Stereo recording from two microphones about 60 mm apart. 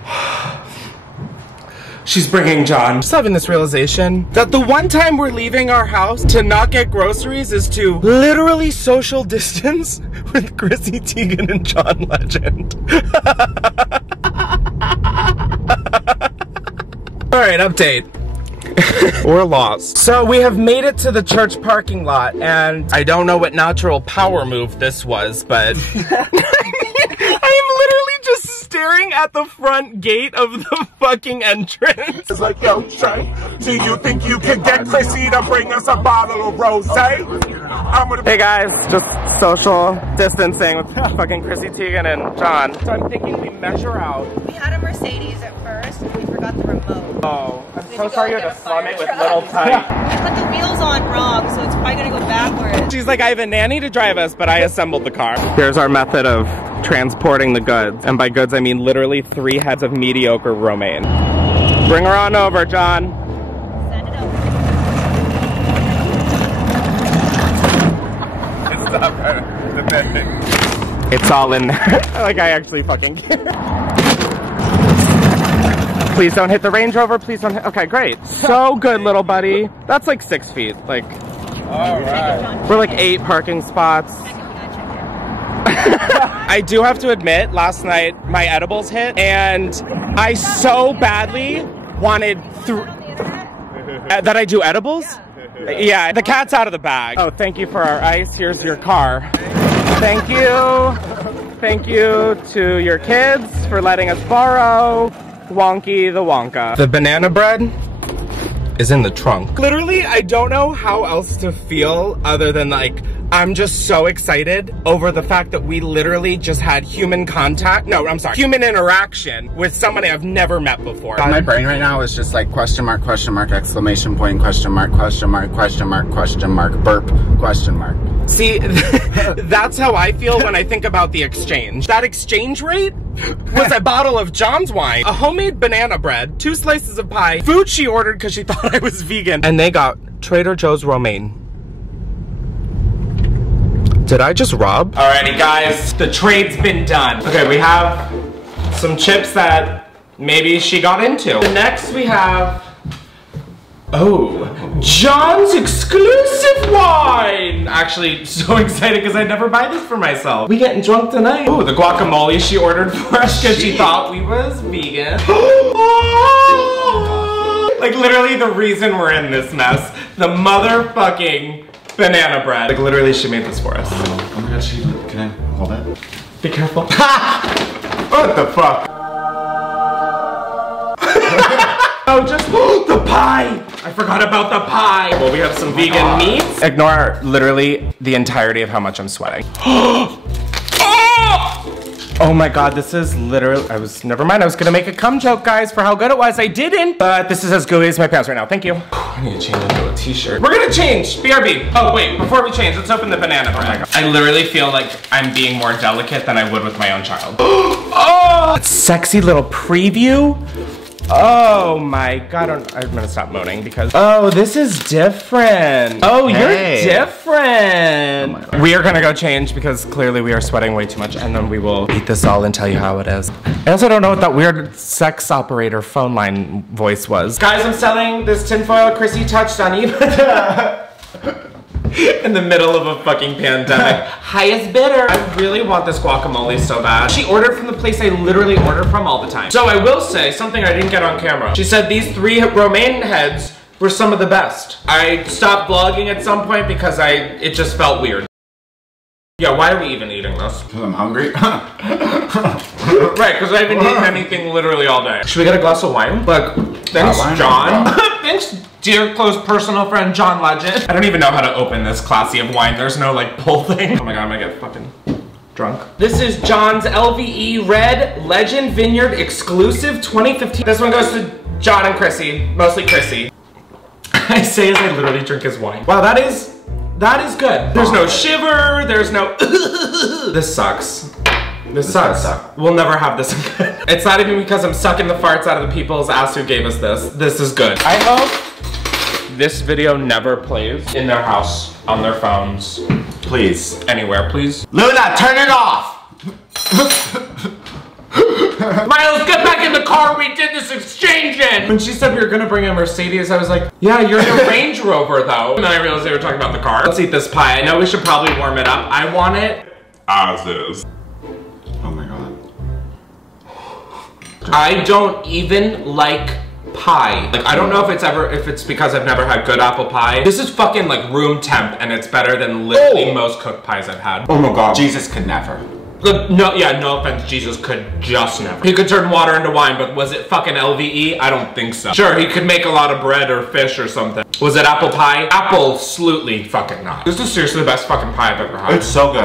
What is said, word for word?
She's bringing John. I'm just having this realization that the one time we're leaving our house to not get groceries is to literally social distance with Chrissy Teigen and John Legend. All right, update. We're lost. So we have made it to the church parking lot, and I don't know what natural power move this was, but I am literally just staring at the front gate of the fucking entrance. It's like, yo, Shay, do you think you can get Chrissy to bring us a bottle of rosé? I'm gonna hey guys, just social distancing with fucking Chrissy Teigen and John. So I'm thinking we measure out. We had a Mercedes at first, and we forgot the remote. Oh, I'm so sorry you had to slum it with little tight. We put the wheels on wrong, so it's probably gonna go backwards. She's like, I have a nanny to drive us, but I assembled the car. Here's our method of transporting the goods. And by goods, I mean literally three heads of mediocre romaine. Bring her on over, John. Send it over. It's not the bed. It's all in there. Like I actually fucking care. Please don't hit the Range Rover, please don't hit, okay, great. So good, little buddy. That's like six feet, like. All right. We're like eight parking spots. I do have to admit, last night my edibles hit, and I so badly wanted th uh, that I do edibles? Yeah. Yeah, the cat's out of the bag. Oh, thank you for our ice. Here's your car. Thank you. Thank you to your kids for letting us borrow. Wonky the Wonka. The banana bread is in the trunk. Literally, I don't know how else to feel other than like, I'm just so excited over the fact that we literally just had human contact. No, I'm sorry, human interaction with someone I've never met before. My brain right now is just like question mark, question mark, exclamation point, question mark, question mark, question mark, question mark, burp, question mark. See, that's how I feel when I think about the exchange. That exchange rate was a bottle of John's wine, a homemade banana bread, two slices of pie, food she ordered because she thought I was vegan, and they got Trader Joe's romaine. Did I just rob? Alrighty guys, the trade's been done. Okay, we have some chips that maybe she got into. The next we have, oh, John's exclusive wine! Actually, so excited because I never buy this for myself. We getting drunk tonight. Oh, the guacamole she ordered for us because she thought we was vegan. Like literally the reason we're in this mess. The motherfucking banana bread. Like literally she made this for us. Oh my gosh, can I hold that? Be careful. What the fuck? Oh, just oh, the pie! I forgot about the pie! Well, we have some vegan meats. Ignore literally the entirety of how much I'm sweating. Oh my god, this is literally, I was, never mind, I was gonna make a cum joke, guys, for how good it was. I didn't, but this is as gooey as my pants right now. Thank you. I need to change into a t-shirt. We're gonna change, B R B. Oh wait, before we change, let's open the banana bread. Oh I literally feel like I'm being more delicate than I would with my own child. Oh, that sexy little preview. Oh my god, I'm gonna stop moaning because, oh, this is different. Oh, hey. You're different. Oh we are gonna go change because clearly we are sweating way too much, and then we will eat this all and tell you how it is. I also don't know what that weird sex operator phone line voice was. Guys, I'm selling this tinfoil Chrissy touched on eBay. In the middle of a fucking pandemic. Highest bidder. I really want this guacamole so bad. She ordered from the place I literally order from all the time. So I will say something I didn't get on camera. She said these three romaine heads were some of the best. I stopped vlogging at some point because I it just felt weird. Yeah, why are we even eating this? Because I'm hungry. Right, because I haven't eaten anything literally all day. Should we get a glass of wine? Look, thanks, uh, John. Thanks, dear close personal friend, John Legend. I don't even know how to open this classy of wine. There's no like pull thing. Oh my god, I'm gonna get fucking drunk. This is John's L V E Red Legend Vineyard exclusive twenty fifteen. This one goes to John and Chrissy, mostly Chrissy. I say as I literally drink his wine. Wow, that is, that is good. There's no shiver, there's no This sucks. This, this sucks. Suck. We'll never have this again. It's not even because I'm sucking the farts out of the people's ass who gave us this. This is good. I hope this video never plays in their house, on their phones. Please. Anywhere, please. Luna, turn it off! Miles, get back in the car, we did this exchange in! When she said we were gonna bring a Mercedes, I was like, yeah, you're in a Range Rover though. And then I realized they were talking about the car. Let's eat this pie. I know we should probably warm it up. I want it as is. Oh my god. I don't even like pie. Like, I don't know if it's ever, if it's because I've never had good apple pie. This is fucking like room temp, and it's better than literally oh. most cooked pies I've had. Oh my god. Jesus could never. Look, no, yeah, no offense, Jesus could just never. He could turn water into wine, but was it fucking L V E? I don't think so. Sure, he could make a lot of bread or fish or something. Was it apple pie? Apple, absolutely fucking not. This is seriously the best fucking pie I've ever had. It's so good.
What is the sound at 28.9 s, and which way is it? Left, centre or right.
Speech, centre.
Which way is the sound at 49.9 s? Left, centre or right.
Left.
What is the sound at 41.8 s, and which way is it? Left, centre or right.
Speech, centre.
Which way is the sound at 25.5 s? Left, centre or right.
Left.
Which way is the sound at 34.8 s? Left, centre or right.
Left.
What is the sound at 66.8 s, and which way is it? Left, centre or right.
Vehicle, centre.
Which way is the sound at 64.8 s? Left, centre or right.
Centre.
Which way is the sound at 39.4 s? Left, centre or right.
Left.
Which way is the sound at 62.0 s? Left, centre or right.
Centre.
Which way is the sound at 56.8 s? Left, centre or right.
Left.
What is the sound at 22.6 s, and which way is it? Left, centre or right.
Speech, centre.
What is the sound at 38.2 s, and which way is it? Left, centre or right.
A man's voice, left.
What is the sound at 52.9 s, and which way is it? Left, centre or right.
Speech, centre.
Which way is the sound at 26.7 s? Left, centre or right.
Left.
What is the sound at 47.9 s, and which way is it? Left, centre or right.
Speech, centre.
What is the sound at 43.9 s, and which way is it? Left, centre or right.
Speech, centre.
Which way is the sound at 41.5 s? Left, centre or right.
Left.